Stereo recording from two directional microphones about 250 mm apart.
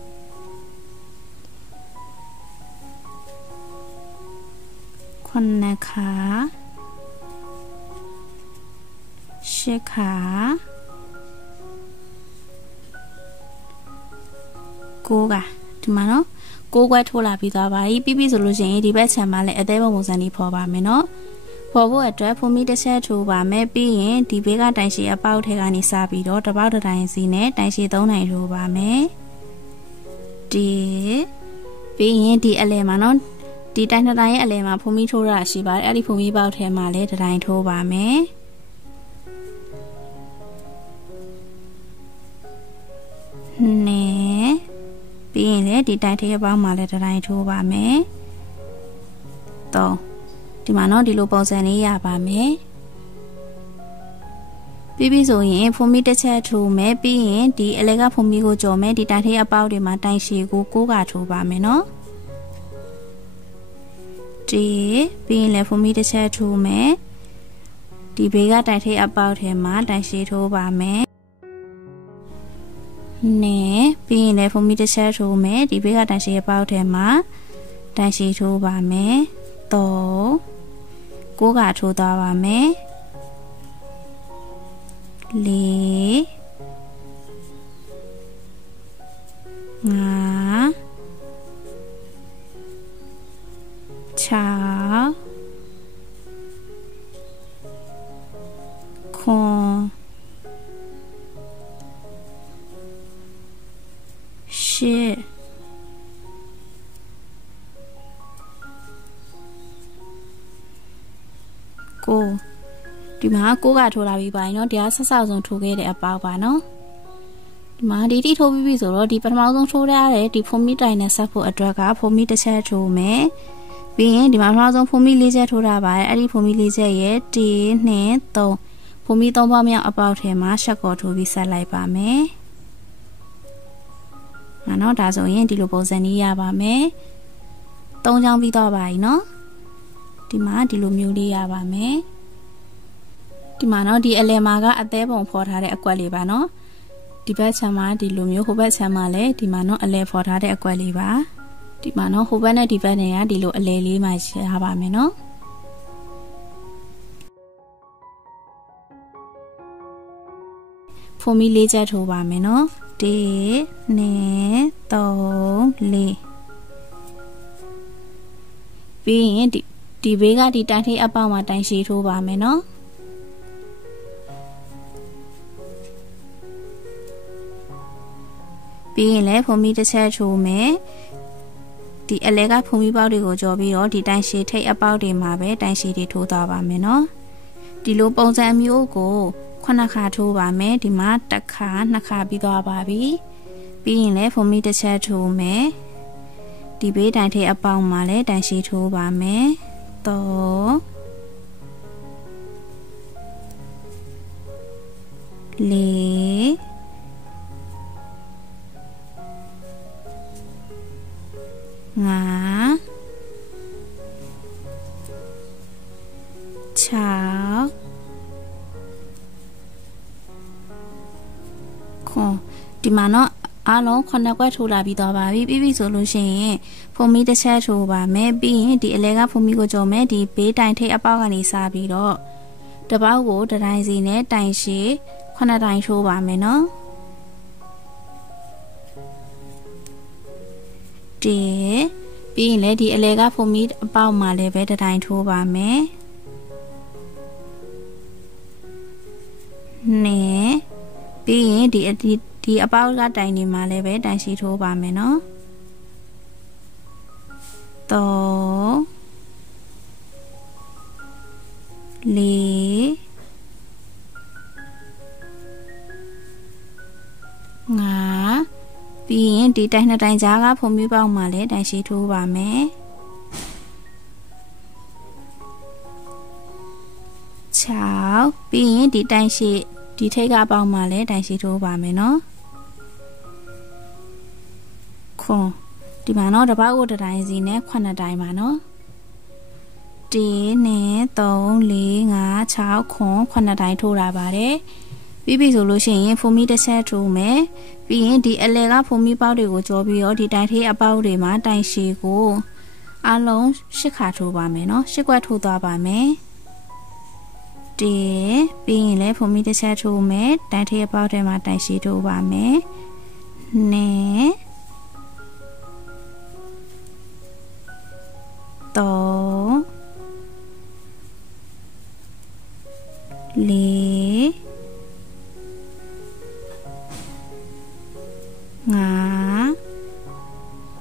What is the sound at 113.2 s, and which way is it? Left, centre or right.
A woman's voice, left.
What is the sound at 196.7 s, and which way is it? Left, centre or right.
A woman's voice, left.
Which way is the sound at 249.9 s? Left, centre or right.
Left.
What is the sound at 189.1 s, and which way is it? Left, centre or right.
Music, left.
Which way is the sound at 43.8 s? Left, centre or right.
Left.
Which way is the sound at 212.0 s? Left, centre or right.
Left.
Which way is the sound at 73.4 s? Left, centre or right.
Left.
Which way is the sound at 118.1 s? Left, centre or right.
Left.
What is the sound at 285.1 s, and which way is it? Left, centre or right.
A woman's voice, left.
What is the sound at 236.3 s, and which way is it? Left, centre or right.
A woman's voice, left.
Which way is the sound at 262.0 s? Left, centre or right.
Left.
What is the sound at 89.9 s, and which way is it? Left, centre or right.
Music, left.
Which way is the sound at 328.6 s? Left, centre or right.
Left.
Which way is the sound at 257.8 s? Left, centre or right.
Left.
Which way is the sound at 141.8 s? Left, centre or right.
Centre.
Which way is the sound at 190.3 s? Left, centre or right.
Left.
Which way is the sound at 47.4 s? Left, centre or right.
Left.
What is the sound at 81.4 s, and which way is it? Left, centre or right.
Speech, left.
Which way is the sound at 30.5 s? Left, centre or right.
Left.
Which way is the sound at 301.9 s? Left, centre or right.
Left.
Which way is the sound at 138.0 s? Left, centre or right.
Left.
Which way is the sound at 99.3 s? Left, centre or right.
Left.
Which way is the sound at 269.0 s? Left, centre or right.
Left.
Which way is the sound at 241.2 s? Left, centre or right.
Left.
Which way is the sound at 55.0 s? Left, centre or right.
Left.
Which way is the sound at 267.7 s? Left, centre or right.
Left.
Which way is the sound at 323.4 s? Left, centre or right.
Left.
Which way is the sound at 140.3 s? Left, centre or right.
Left.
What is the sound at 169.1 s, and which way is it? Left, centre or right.
A woman's voice, left.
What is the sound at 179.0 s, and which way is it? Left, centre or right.
Speech, left.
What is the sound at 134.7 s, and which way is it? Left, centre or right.
Speech, left.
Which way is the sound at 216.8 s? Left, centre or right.
Left.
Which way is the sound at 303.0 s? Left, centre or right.
Left.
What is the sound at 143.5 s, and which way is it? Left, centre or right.
A woman's voice, left.